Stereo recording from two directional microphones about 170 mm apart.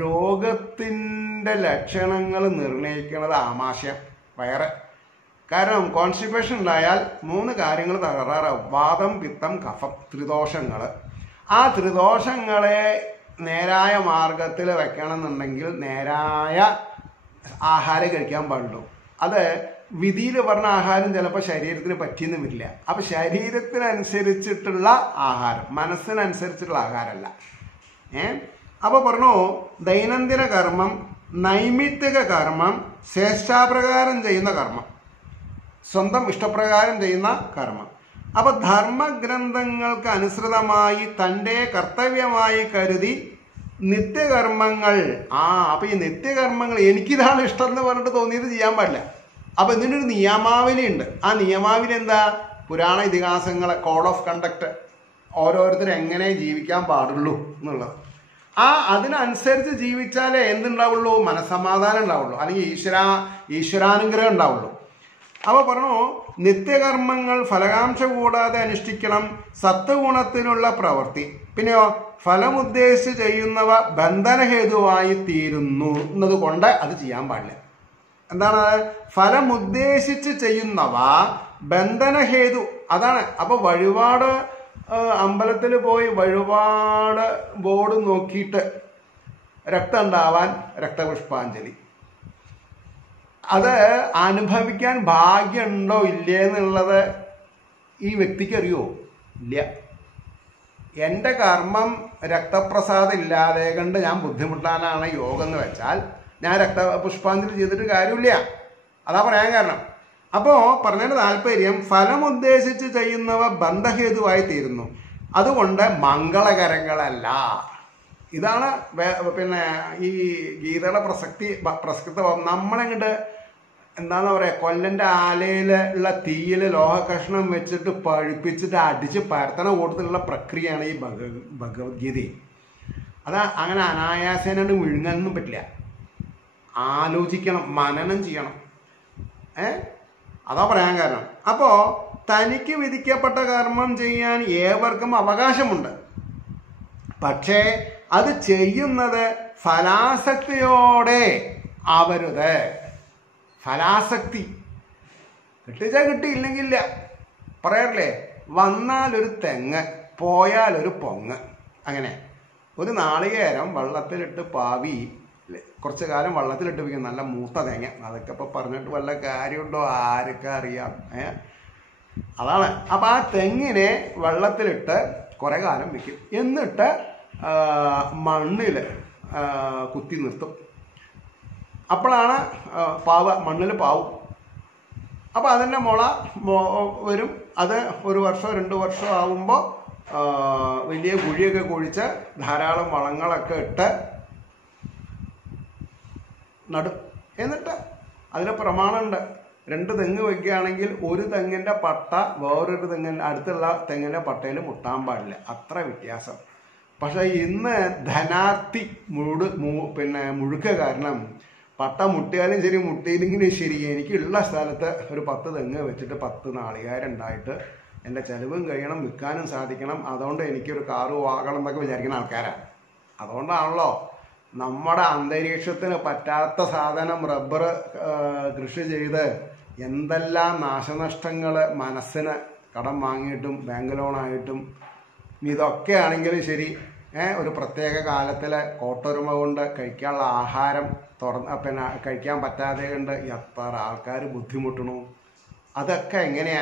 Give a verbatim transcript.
രോഗത്തിൻ്റെ ലക്ഷണങ്ങൾ നിർണ്ണയിക്കുന്നത് ആമാശയം, വയറ്. കാരണം കോൺസ്റ്റിപ്പേഷൻ ഉണ്ടായാൽ മൂന്ന് കാര്യങ്ങൾ തകരാറാവും. വാതം, പിത്തം, കഫം, ത്രിദോഷങ്ങൾ. ആ ത്രിദോഷങ്ങളെ നേരായ മാർഗത്തിൽ വെക്കണം എന്നുണ്ടെങ്കിൽ നേരായ ആഹാരം കഴിക്കാൻ പാടുള്ളൂ. അത് വിധിയിൽ പറഞ്ഞ ആഹാരം ചിലപ്പോൾ ശരീരത്തിന് പറ്റിയെന്ന് വരില്ല. അപ്പം ശരീരത്തിനനുസരിച്ചിട്ടുള്ള ആഹാരം, മനസ്സിനനുസരിച്ചിട്ടുള്ള ആഹാരമല്ല. ഏ അപ്പോൾ പറഞ്ഞു ദൈനംദിന കർമ്മം, നൈമിത്തിക കർമ്മം, ശ്രേഷ്ഠാപ്രകാരം ചെയ്യുന്ന കർമ്മം, സ്വന്തം ഇഷ്ടപ്രകാരം ചെയ്യുന്ന കർമ്മം. അപ്പോൾ ധർമ്മഗ്രന്ഥങ്ങൾക്ക് അനുസൃതമായി തൻ്റെ കർത്തവ്യമായി കരുതി നിത്യകർമ്മങ്ങൾ. ആ അപ്പം ഈ നിത്യകർമ്മങ്ങൾ എനിക്കിതാണ് ഇഷ്ടം എന്ന് പറഞ്ഞിട്ട് തോന്നിയത് ചെയ്യാൻ പാടില്ല. അപ്പം ഇതിനൊരു നിയമാവലി ഉണ്ട്. ആ നിയമാവലി എന്താ? പുരാണ ഇതിഹാസങ്ങളെ കോഡ് ഓഫ് കണ്ടക്ട്, ഓരോരുത്തരും എങ്ങനെ ജീവിക്കാൻ പാടുള്ളൂ എന്നുള്ളത്. ആ അതിനനുസരിച്ച് ജീവിച്ചാലേ എന്തുണ്ടാവുള്ളൂ? മനസ്സമാധാനം ഉണ്ടാവുള്ളൂ, അല്ലെങ്കിൽ ഈശ്വര ഈശ്വരാനുഗ്രഹം ഉണ്ടാവുള്ളൂ. അപ്പോൾ പറഞ്ഞു നിത്യകർമ്മങ്ങൾ ഫലകാംക്ഷ കൂടാതെ അനുഷ്ഠിക്കണം, സത്വഗുണത്തിനുള്ള പ്രവൃത്തി. പിന്നെയോ ഫലമുദ്ദേശിച്ച് ചെയ്യുന്നവ ബന്ധനഹേതുവായി തീരുന്നു എന്നതുകൊണ്ട് അത് ചെയ്യാൻ പാടില്ല. എന്താണ്? ഫലമുദ്ദേശിച്ച് ചെയ്യുന്നവ ബന്ധനഹേതു, അതാണ്. അപ്പോൾ വഴിപാട് അമ്പലത്തിൽ പോയി വഴിപാട് ബോർഡ് നോക്കിയിട്ട് രക്തം ഉണ്ടാവാൻ രക്തപുഷ്പാഞ്ജലി, അത് അനുഭവിക്കാൻ ഭാഗ്യമുണ്ടോ ഇല്ലേ എന്നുള്ളത് ഈ വ്യക്തിക്ക് അറിയുമോ? ഇല്ല. എൻ്റെ കർമ്മം രക്തപ്രസാദം ഇല്ലാതെ കണ്ട് ഞാൻ ബുദ്ധിമുട്ടാനാണ് യോഗം എന്ന് വെച്ചാൽ ഞാൻ രക്തപുഷ്പാഞ്ജലി ചെയ്തിട്ട് കാര്യമില്ല. അതാ പറയാൻ കാരണം. അപ്പോൾ പറഞ്ഞതിൻ്റെ താല്പര്യം ഫലം ഉദ്ദേശിച്ച് ചെയ്യുന്നവ ബന്ധഹേതുവായി തീരുന്നു, അതുകൊണ്ട് മംഗളകരങ്ങളല്ല. ഇതാണ് പിന്നെ ഈ ഗീതയുടെ പ്രസക്തി പ്രസക്തം. നമ്മളെങ്ങോട്ട് എന്താന്ന് പറയുക, കൊല്ലൻ്റെ ആലയിൽ ഉള്ള തീയിൽ ലോഹകഷ്ണം വെച്ചിട്ട് പഴുപ്പിച്ചിട്ട് അടിച്ച് പരത്തണ കൂട്ടത്തിലുള്ള പ്രക്രിയയാണ് ഈ ഭഗ ഭഗവത്ഗീത. അതാ അങ്ങനെ അനായാസേനോട് വിഴുങ്ങാനൊന്നും പറ്റില്ല. ആലോചിക്കണം, മനനം ചെയ്യണം. ഏ അതാ പറയാൻ കാരണം. അപ്പോൾ തനിക്ക് വിധിക്കപ്പെട്ട കർമ്മം ചെയ്യാൻ ഏവർക്കും അവകാശമുണ്ട്. പക്ഷേ അത് ചെയ്യുന്നത് ഫലാസക്തിയോടെ ആവരുത്. ഫലാസക്തി കിട്ടിച്ചാൽ കിട്ടിയില്ലെങ്കില്ല. പറയാറില്ലേ, വന്നാലൊരു തെങ്ങ് പോയാലൊരു പൊങ്ങ്. അങ്ങനെ ഒരു നാളികേരം വെള്ളത്തിലിട്ട് പാവി കുറച്ച് കാലം വെള്ളത്തിലിട്ട് വയ്ക്കും, നല്ല മൂത്ത തേങ്ങ. അതൊക്കെ ഇപ്പോൾ പറഞ്ഞിട്ട് വല്ല കാര്യമുണ്ടോ? ആരൊക്കെ അറിയാം. ഏ അതാണ്. അപ്പം ആ തെങ്ങിനെ വെള്ളത്തിലിട്ട് കുറേ കാലം വയ്ക്കും, എന്നിട്ട് മണ്ണിൽ കുത്തി നിർത്തും. അപ്പോഴാണ് പാവ മണ്ണിൽ പാവും. അപ്പോൾ അതിൻ്റെ മുള വരും. അത് ഒരു വർഷമോ രണ്ട് വർഷമോ ആകുമ്പോൾ വലിയ കുഴിയൊക്കെ കുഴിച്ച് ധാരാളം വളങ്ങളൊക്കെ ഇട്ട് നടും. എന്നിട്ട് അതിന് പ്രമാണമുണ്ട്. രണ്ട് തെങ്ങ് വയ്ക്കുകയാണെങ്കിൽ ഒരു തെങ്ങിൻ്റെ പട്ട വേറൊരു തെങ്ങിൻ്റെ അടുത്തുള്ള തെങ്ങിൻ്റെ പട്ടയിൽ മുട്ടാൻ പാടില്ല. അത്ര വ്യത്യാസം. പക്ഷേ ഇന്ന് ധനാർത്ഥി മുഴു പിന്നെ മുഴുക്ക കാരണം പട്ട മുട്ടിയാലും ശരി മുട്ടിയില്ലെങ്കിലും ശരി എനിക്കുള്ള സ്ഥലത്ത് ഒരു പത്ത് തെങ്ങ് വെച്ചിട്ട് പത്ത് നാളികേരം ഉണ്ടായിട്ട് എൻ്റെ ചിലവും കഴിയണം, വിൽക്കാനും സാധിക്കണം, അതുകൊണ്ട് എനിക്കൊരു കാറ് വാങ്ങണം എന്നൊക്കെ വിചാരിക്കുന്ന ആൾക്കാരാണ്. അതുകൊണ്ടാണല്ലോ നമ്മുടെ അന്തരീക്ഷത്തിന് പറ്റാത്ത സാധനം റബ്ബർ കൃഷി ചെയ്ത് എന്തെല്ലാം നാശനഷ്ടങ്ങൾ മനസ്സിന് കടം വാങ്ങിയിട്ടും ബാങ്ക് ലോണായിട്ടും ഇതൊക്കെ ആണെങ്കിലും ശരി ഒരു പ്രത്യേക കാലത്തിൽ കോട്ടൊരുമ കൊണ്ട് കഴിക്കാനുള്ള ആഹാരം തുറന്ന് പിന്നെ കഴിക്കാൻ പറ്റാതെ കൊണ്ട് എത്ര ആൾക്കാർ ബുദ്ധിമുട്ടണു. അതൊക്കെ എങ്ങനെയാണ്?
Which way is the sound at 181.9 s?
10° right (ahead or behind).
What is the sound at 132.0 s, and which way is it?
Speech, 10° right (ahead or behind).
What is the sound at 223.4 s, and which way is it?
A man's voice, 10° right (ahead or behind).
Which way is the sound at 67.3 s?
15° right (ahead or behind).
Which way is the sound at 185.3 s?
5° right (ahead or behind).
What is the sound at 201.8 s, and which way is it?
A man's voice, 10° right (ahead or behind).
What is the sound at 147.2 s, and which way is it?
Speech, 15° right (ahead or behind).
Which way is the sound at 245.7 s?
5° right (ahead or behind).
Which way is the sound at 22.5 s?
10° right (ahead or behind).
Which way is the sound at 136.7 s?
10° right (ahead or behind).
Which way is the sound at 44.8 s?
10° right (ahead or behind).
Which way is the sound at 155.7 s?
10° right (ahead or behind).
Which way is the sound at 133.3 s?
10° right (ahead or behind).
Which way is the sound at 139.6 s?
15° right (ahead or behind).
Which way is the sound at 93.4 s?
10° right (ahead or behind).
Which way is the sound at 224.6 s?
10° right (ahead or behind).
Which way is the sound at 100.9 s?
10° right (ahead or behind).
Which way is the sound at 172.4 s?
10° right (ahead or behind).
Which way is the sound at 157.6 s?
10° right (ahead or behind).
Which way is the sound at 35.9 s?
10° right (ahead or behind).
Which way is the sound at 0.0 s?
10° right (ahead or behind).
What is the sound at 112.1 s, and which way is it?
Speech, 15° right (ahead or behind).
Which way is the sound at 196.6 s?
10° right (ahead or behind).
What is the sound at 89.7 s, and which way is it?
A man's voice, 10° right (ahead or behind).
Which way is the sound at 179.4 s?
10° right (ahead or behind).